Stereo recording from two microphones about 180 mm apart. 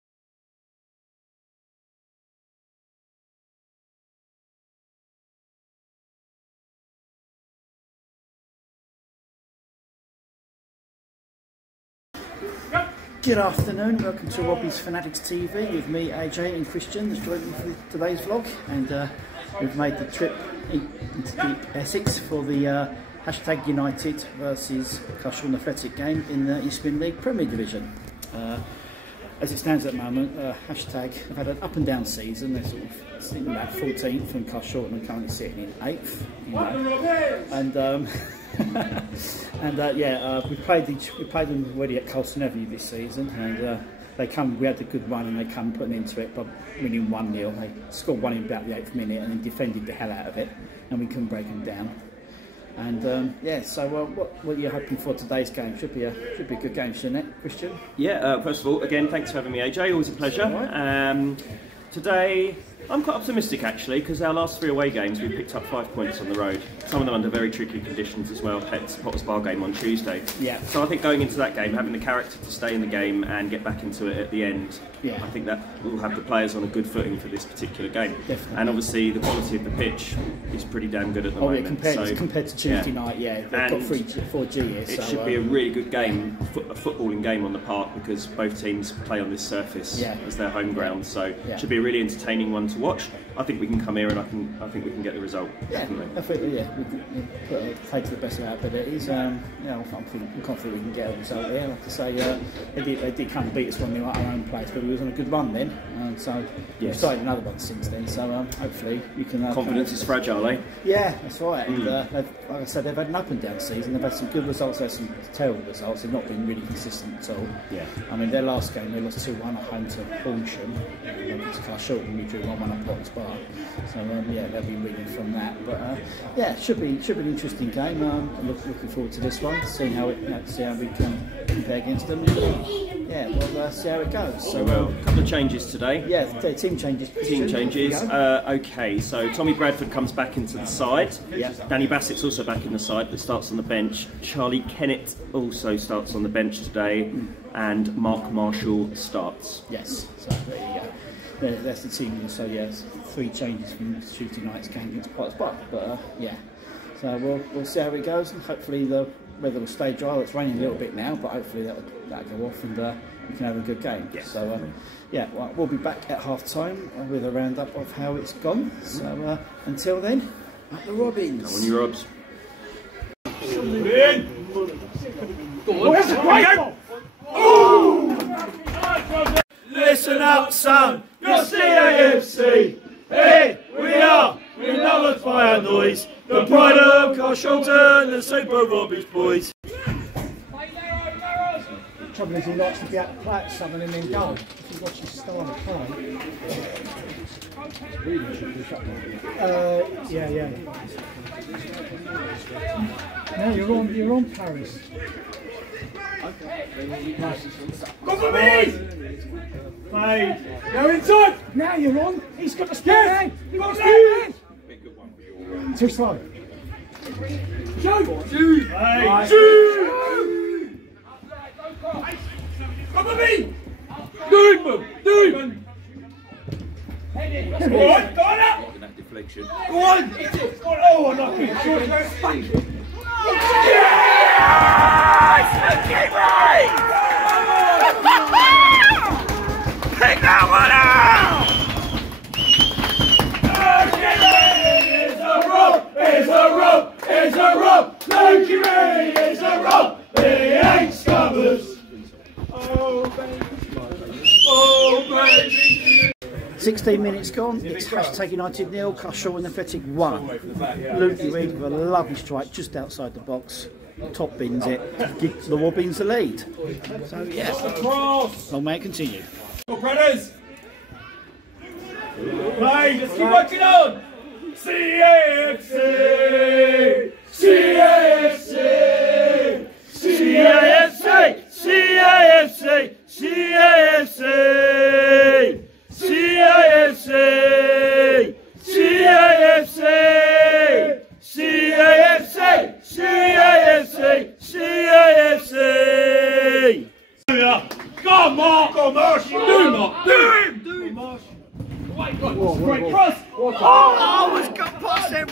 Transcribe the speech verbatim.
Good afternoon, welcome to Robbie's Fanatics T V with me, A J, and Christian that's joined me for today's vlog. And uh, we've made the trip into deep Essex for the uh, hashtag United versus Cushall Athletic game in the Eastern League Premier Division. Uh, as it stands at the moment, uh, hashtag have had an up and down season. They're sort of sitting about fourteenth from Cushall and currently sitting in eighth. You know. And um, and uh, yeah, uh, we played each, we played them already at Colston Avenue this season, and uh, they come. We had a good run, and they come putting into it by winning one nil. They scored one in about the eighth minute, and then defended the hell out of it, and we couldn't break them down. And um, yeah, so uh, what, what are you hoping for today's game? Should be a should be a good game, shouldn't it, Christian? Yeah. Uh, first of all, again, thanks for having me, A J. Always a pleasure. Right. Um, today, I'm quite optimistic actually, because our last three away games we picked up five points on the road. Some of them under very tricky conditions as well. Hence Potters Bar game on Tuesday. Yeah. So I think going into that game, having the character to stay in the game and get back into it at the end, yeah. I think that will have the players on a good footing for this particular game. Definitely. And obviously the quality of the pitch is pretty damn good at the oh, moment. Yeah, compared, so, compared to Tuesday yeah. night, yeah, they've and got three, four G here. It so, should um, be a really good game, a footballing game on the park, because both teams play on this surface yeah. as their home ground. So yeah. it should be a really entertaining one to watch. I think we can come here and I can. I think we can get the result. Yeah, definitely. Yeah, we can put a play to the best of our abilities. Um, you know, I'm, I'm confident we can get a result here. Like I say, uh, they did. They did come and beat us when we were at our own place, but we was on a good run then. And so yes. we've started another one since then. So um, hopefully you can. Uh, Confidence is fragile, eh? Yeah, that's right. Mm. And uh, like I said, they've had an up and down season. They've had some good results. They've had some terrible results. They've not been really consistent at all. Yeah. I mean, their last game they lost two one at home to Hornsham. Against Cushall, and we drew one one at Potters Bar. So um, yeah, they'll be reading from that. But uh, yeah, should be should be an interesting game. Um, I'm look, looking forward to this one, seeing how it, you know, see how we can compare against them. Yeah, we'll uh, see how it goes. So well, a couple of changes today. Yeah, team changes. Team changes. Uh, okay, so Tommy Bradford comes back into the side. Yeah. Danny Bassett's also back in the side, but starts on the bench. Charlie Kennett also starts on the bench today, mm. and Mark Marshall starts. Yes. So there you go. That's the team, so yes, three changes from Tuesday night's game against Potters Bar. But uh, yeah, so we'll we'll see how it goes, and hopefully the weather will stay dry. It's raining a little bit now, but hopefully that'll, that'll go off and uh, we can have a good game. Yes. So uh, yeah, well, we'll be back at half time with a roundup of how it's gone. So uh, until then, up the Robins. Go on you Robs. Listen up, son, you're C A F C. Here we are, we nullify our noise. The pride of Carshalton, the Super Robbie's boys. The trouble is he likes to be out of play at someone and then goal. If you watch his style of play. Uh, yeah, yeah. No, you're on, you're on Paris. Nice. Go for me! Hey, go inside! Now you're on. He's got the spare hand. He's got the spare hand. Too slow. Joe! Jude! Hey! Jude! Go for me! Dude, move! Dude! Go on! Go on up! Deflection. Go on! Oh, unlucky! Yes! Lucky right! Take that one out! It's a rope! It's a rope! It's a rope! Lucky Ray! It's a rope! It ain't scubbers! Oh, baby! Oh, baby! sixteen minutes gone, it's Hashtag United nil, Carshalton Athletic one. Luke Ewing with a lovely strike just outside the box. Top bins it, give the Robins the lead. So yeah, long may it continue. Go brothers! Right, just keep working on! C A F C! C A F C! C A F C! C A F C! C A F C! C A F C! C A F C! C A F C! C A F C! C A F C! Go on, Mark! Go on, Marsh! Do Mark! Do him! Do him, Marsh! Great cross! Oh, I was got past him!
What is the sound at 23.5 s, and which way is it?
A man's voice, 10° left (ahead or behind).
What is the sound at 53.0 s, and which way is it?
A man's voice, 15° left (ahead or behind).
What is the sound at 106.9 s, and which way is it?
A man's voice, 15° left (ahead or behind).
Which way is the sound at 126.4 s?
20° left (ahead or behind).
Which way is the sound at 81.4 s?
15° left (ahead or behind).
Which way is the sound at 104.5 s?
15° left (ahead or behind).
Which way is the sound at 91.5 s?
5° right (ahead or behind).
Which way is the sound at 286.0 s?
Centre (ahead or behind).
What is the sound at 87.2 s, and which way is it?
Speech, centre (ahead or behind).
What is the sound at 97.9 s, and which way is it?
Speech, 20° left (ahead or behind).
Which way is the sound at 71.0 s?
5° right (ahead or behind).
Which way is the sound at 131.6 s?
15° left (ahead or behind).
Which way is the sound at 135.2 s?
5° right (ahead or behind).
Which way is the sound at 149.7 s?
15° left (ahead or behind).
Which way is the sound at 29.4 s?
10° left (ahead or behind).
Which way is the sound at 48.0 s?
15° left (ahead or behind).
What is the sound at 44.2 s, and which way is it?
A man's voice, 15° left (ahead or behind).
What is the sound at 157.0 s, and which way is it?
Speech, 15° left (ahead or behind).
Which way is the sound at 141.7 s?
5° right (ahead or behind).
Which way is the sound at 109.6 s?
5° right (ahead or behind).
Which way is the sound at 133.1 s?
15° left (ahead or behind).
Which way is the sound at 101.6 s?
15° left (ahead or behind).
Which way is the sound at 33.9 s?
15° left (ahead or behind).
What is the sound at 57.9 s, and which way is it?
Speech, 10° right (ahead or behind).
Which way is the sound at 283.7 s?
Centre (ahead or behind).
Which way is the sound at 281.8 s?
Centre (ahead or behind).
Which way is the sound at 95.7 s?
15° left (ahead or behind).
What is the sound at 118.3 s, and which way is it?
Speech, 15° left (ahead or behind).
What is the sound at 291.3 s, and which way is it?
Male singing, centre (ahead or behind).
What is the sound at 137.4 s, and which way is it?
A man's voice, 5° right (ahead or behind).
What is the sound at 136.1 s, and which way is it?
Speech, 15° left (ahead or behind).